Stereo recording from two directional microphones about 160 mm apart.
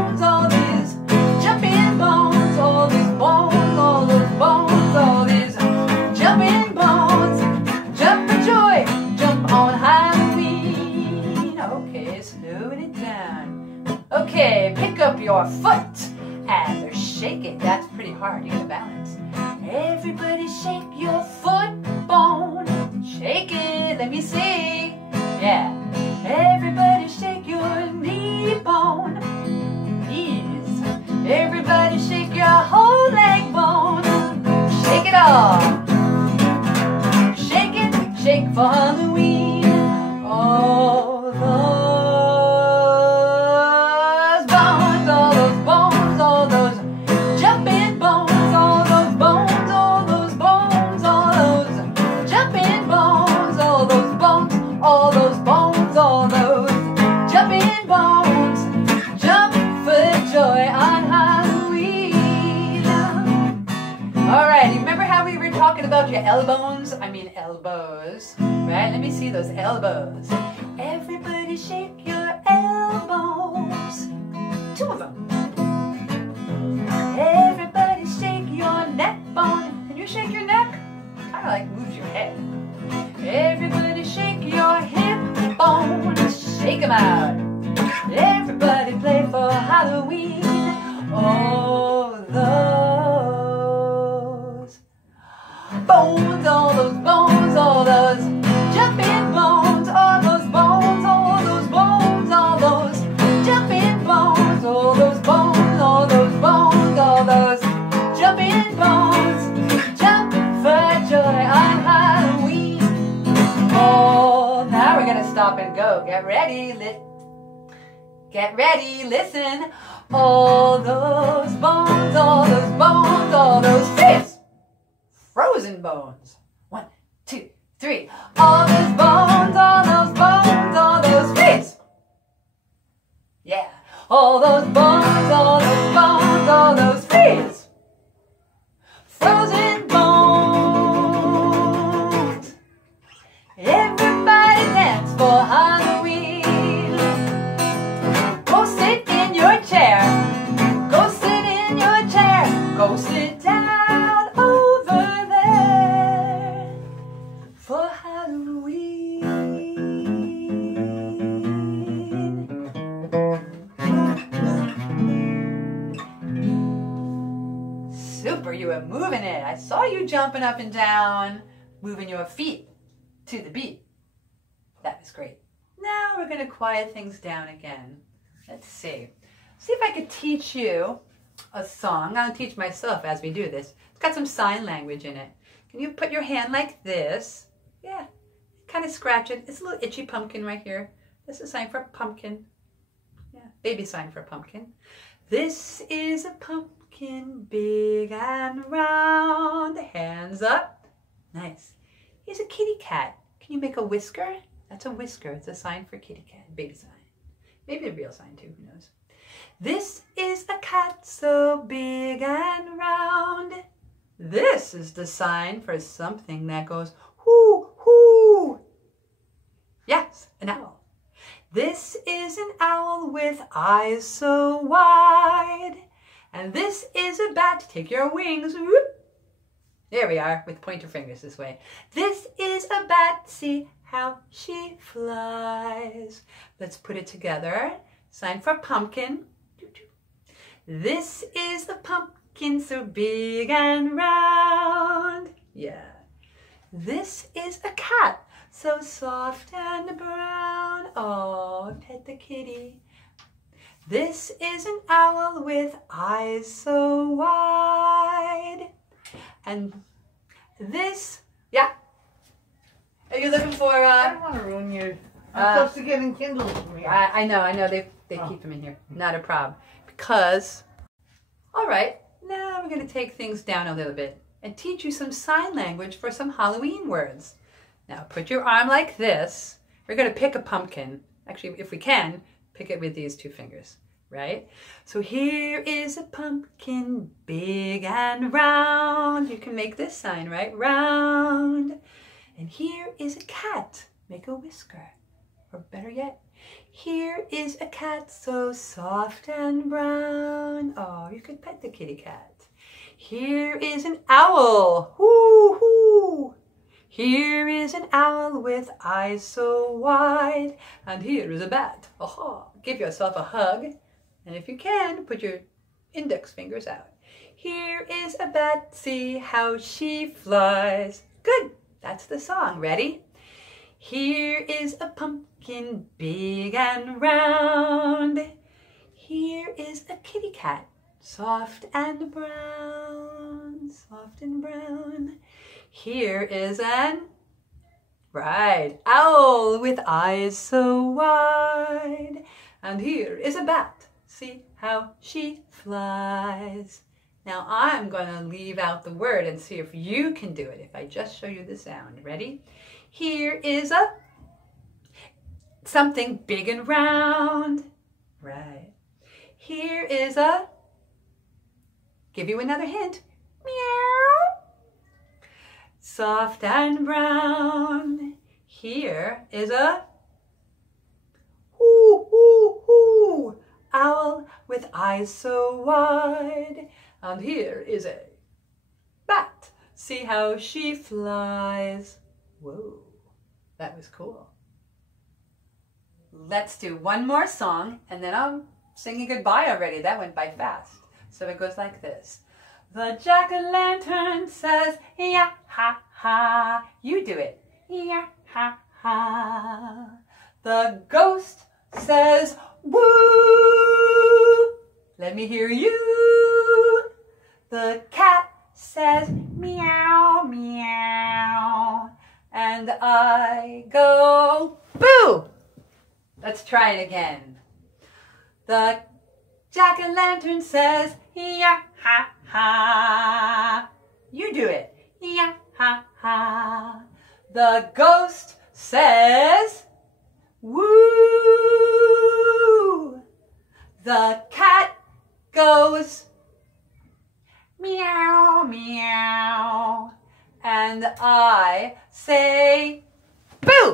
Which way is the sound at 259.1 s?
Centre (ahead or behind).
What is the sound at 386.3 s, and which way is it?
Speech, 15° right (ahead or behind).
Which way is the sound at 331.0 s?
Centre (ahead or behind).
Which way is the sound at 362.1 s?
5° right (ahead or behind).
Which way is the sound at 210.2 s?
Centre (ahead or behind).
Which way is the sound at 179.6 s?
10° right (ahead or behind).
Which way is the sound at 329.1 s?
Centre (ahead or behind).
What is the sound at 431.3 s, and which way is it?
Humming, 15° right (ahead or behind).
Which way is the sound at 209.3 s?
Centre (ahead or behind).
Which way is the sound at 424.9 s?
15° right (ahead or behind).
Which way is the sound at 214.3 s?
5° right (ahead or behind).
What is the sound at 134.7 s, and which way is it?
Music, 5° right (ahead or behind).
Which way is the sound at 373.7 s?
Centre (ahead or behind).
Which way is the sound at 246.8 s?
Centre (ahead or behind).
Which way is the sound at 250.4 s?
Centre (ahead or behind).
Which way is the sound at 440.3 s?
15° right (ahead or behind).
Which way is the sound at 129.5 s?
5° right (ahead or behind).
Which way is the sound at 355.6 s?
Centre (ahead or behind).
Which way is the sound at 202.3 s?
Centre (ahead or behind).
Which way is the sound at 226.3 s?
Centre (ahead or behind).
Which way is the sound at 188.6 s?
Centre (ahead or behind).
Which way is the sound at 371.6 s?
Centre (ahead or behind).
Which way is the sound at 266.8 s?
25° right (ahead or behind).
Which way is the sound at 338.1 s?
Centre (ahead or behind).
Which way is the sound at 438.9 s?
15° right (ahead or behind).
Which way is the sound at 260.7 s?
Centre (ahead or behind).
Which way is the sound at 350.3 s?
Centre (ahead or behind).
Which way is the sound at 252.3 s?
Centre (ahead or behind).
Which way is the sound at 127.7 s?
5° right (ahead or behind).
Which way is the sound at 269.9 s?
Centre (ahead or behind).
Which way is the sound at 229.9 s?
Centre (ahead or behind).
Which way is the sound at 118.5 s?
5° right (ahead or behind).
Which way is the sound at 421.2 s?
15° right (ahead or behind).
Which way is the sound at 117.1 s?
25° right (ahead or behind).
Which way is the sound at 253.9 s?
Centre (ahead or behind).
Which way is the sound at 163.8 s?
Centre (ahead or behind).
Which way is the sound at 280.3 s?
Centre (ahead or behind).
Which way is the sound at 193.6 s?
Centre (ahead or behind).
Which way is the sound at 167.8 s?
5° right (ahead or behind).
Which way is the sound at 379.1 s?
Centre (ahead or behind).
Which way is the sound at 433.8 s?
15° right (ahead or behind).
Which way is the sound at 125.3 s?
10° right (ahead or behind).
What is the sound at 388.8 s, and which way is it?
Speech, 15° right (ahead or behind).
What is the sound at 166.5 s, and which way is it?
Music, centre (ahead or behind).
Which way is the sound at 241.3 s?
Centre (ahead or behind).